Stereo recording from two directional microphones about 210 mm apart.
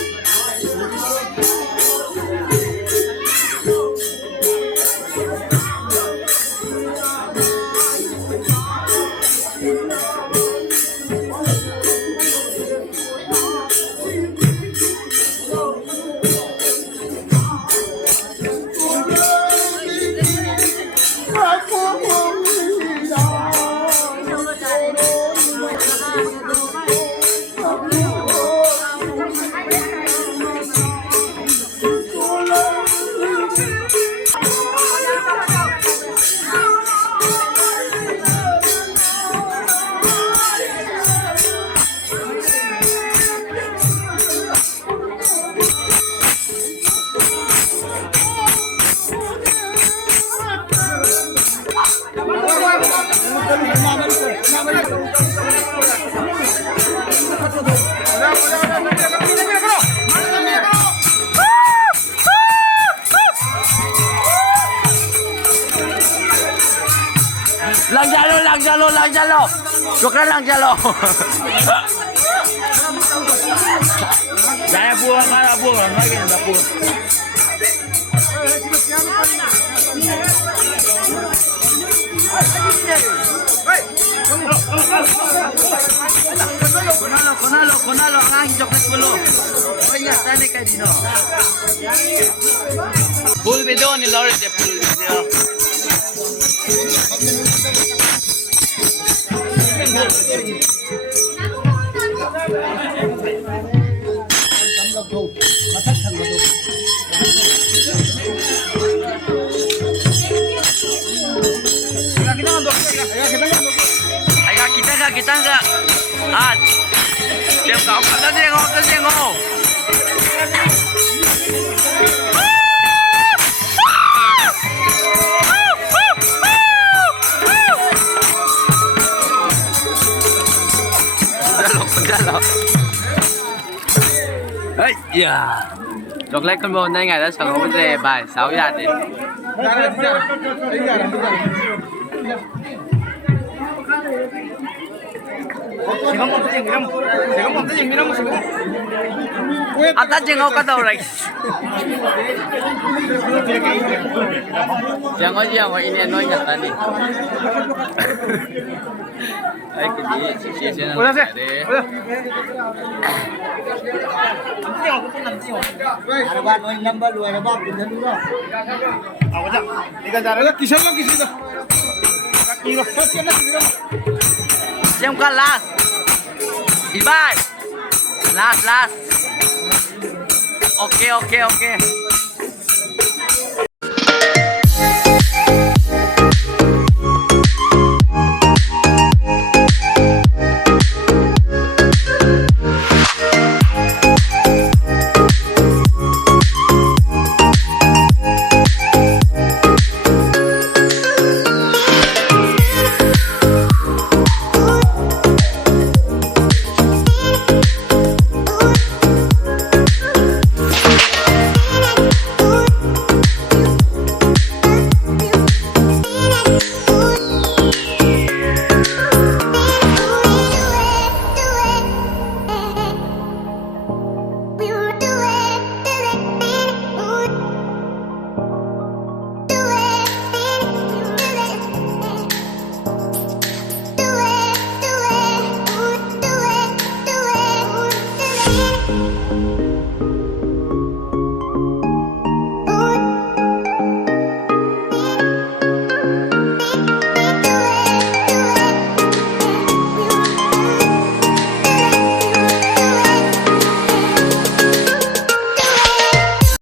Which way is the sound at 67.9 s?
25° left (ahead or behind).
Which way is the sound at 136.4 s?
5° left (ahead or behind).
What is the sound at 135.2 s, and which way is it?
Speech, 25° left (ahead or behind).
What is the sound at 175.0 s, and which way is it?
Speech, 5° left (ahead or behind).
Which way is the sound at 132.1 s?
20° left (ahead or behind).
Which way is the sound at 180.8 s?
Centre (ahead or behind).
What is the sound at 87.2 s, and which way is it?
Speech, 60° left (ahead or behind).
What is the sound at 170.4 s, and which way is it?
Speech, 50° left (ahead or behind).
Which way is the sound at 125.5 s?
Centre (ahead or behind).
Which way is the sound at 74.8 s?
40° left (ahead or behind).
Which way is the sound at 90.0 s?
50° left (ahead or behind).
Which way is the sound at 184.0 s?
Centre (ahead or behind).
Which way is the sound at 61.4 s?
10° left (ahead or behind).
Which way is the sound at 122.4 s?
Centre (ahead or behind).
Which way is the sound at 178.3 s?
5° right (ahead or behind).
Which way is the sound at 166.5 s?
25° right (ahead or behind).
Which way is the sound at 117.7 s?
10° right (ahead or behind).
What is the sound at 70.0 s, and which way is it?
Speech, 15° left (ahead or behind).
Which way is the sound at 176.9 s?
5° right (ahead or behind).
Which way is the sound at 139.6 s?
50° left (ahead or behind).